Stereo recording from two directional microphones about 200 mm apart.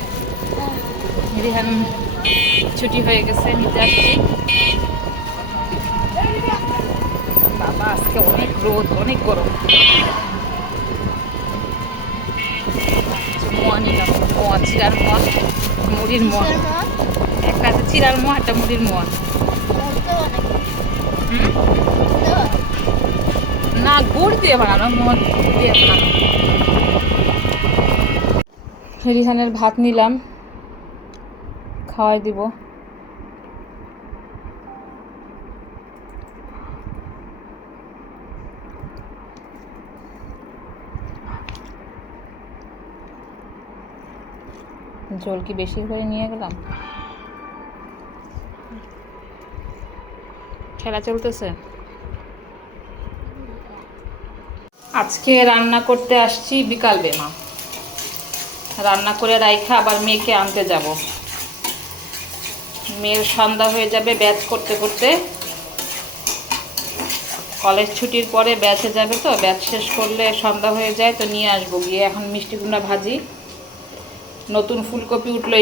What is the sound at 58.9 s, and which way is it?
Speech, 25° right (ahead or behind).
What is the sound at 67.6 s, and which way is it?
Speech, 35° right (ahead or behind).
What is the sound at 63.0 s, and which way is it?
Speech, 30° right (ahead or behind).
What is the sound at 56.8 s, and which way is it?
Speech, 20° right (ahead or behind).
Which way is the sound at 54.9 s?
5° right (ahead or behind).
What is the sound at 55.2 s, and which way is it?
A woman's voice, 25° right (ahead or behind).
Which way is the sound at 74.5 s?
25° right (ahead or behind).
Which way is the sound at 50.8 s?
10° right (ahead or behind).